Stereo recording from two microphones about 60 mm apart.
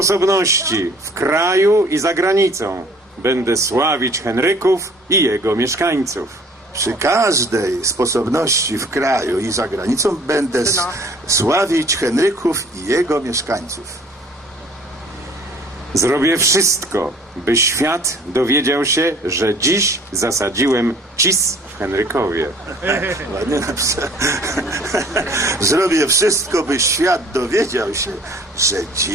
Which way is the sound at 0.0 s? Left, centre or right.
Right.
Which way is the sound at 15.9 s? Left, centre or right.
Right.